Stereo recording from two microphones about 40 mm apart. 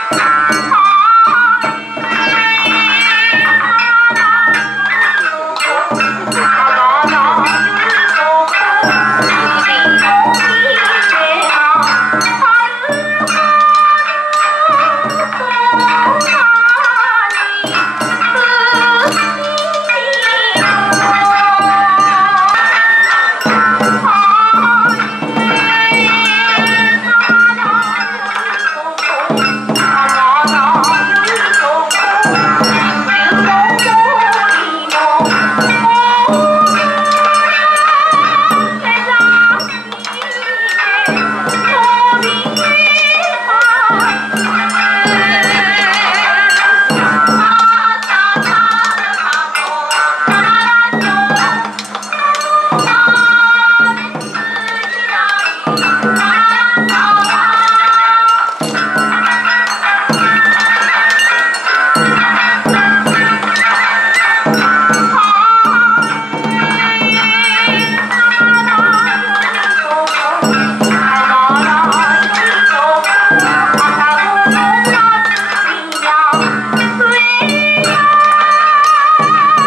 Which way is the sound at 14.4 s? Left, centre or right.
Right.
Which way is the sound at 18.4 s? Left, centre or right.
Right.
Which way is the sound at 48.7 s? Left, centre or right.
Centre.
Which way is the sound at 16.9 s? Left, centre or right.
Right.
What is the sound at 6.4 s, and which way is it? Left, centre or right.
Music, centre.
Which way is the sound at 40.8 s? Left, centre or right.
Right.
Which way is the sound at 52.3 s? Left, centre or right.
Centre.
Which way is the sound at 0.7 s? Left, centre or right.
Right.